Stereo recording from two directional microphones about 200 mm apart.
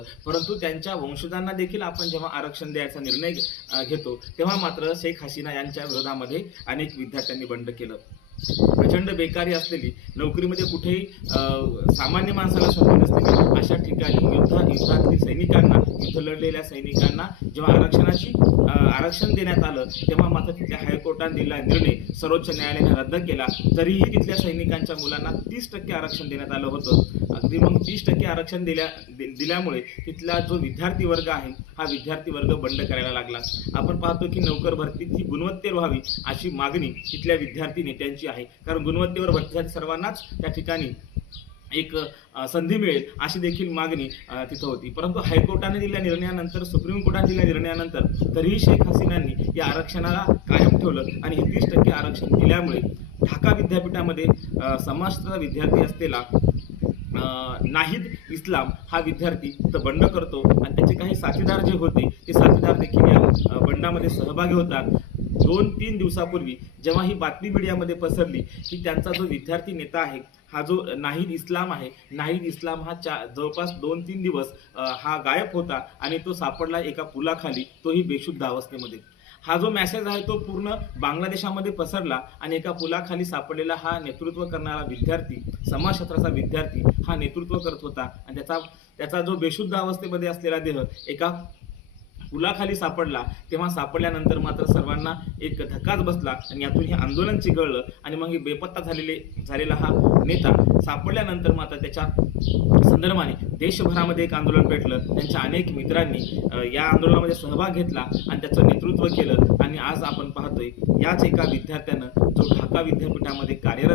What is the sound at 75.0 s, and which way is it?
Speech, 5° left (ahead or behind).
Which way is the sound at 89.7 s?
10° left (ahead or behind).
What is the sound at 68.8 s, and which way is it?
Speech, 15° left (ahead or behind).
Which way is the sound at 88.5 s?
20° left (ahead or behind).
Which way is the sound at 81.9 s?
10° left (ahead or behind).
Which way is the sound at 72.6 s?
10° left (ahead or behind).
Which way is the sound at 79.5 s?
10° left (ahead or behind).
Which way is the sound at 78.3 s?
20° left (ahead or behind).